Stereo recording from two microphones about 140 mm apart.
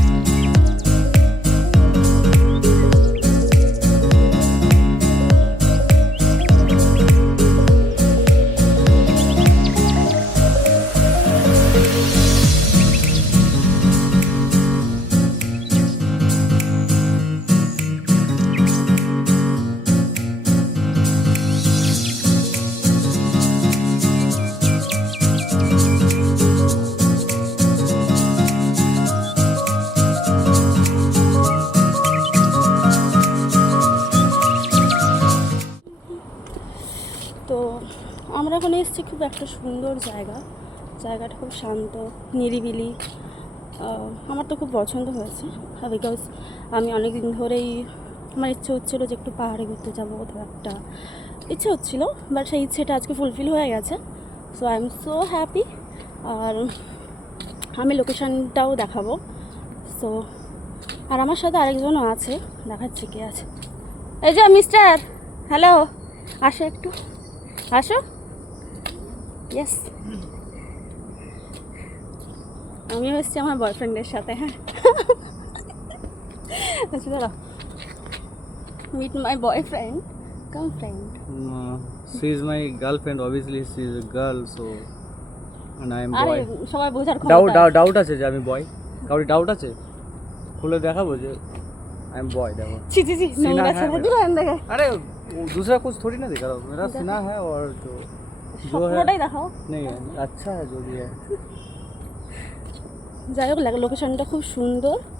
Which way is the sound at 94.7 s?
Centre (ahead or behind).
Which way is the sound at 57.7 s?
35° left (ahead or behind).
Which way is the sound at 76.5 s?
35° left (ahead or behind).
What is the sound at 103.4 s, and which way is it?
A woman's voice, 25° left (ahead or behind).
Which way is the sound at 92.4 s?
20° left (ahead or behind).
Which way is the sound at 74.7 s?
30° left (ahead or behind).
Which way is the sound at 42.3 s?
35° left (ahead or behind).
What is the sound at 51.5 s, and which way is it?
Speech, 30° left (ahead or behind).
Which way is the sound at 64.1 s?
45° left (ahead or behind).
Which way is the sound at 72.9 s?
25° left (ahead or behind).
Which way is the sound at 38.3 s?
25° left (ahead or behind).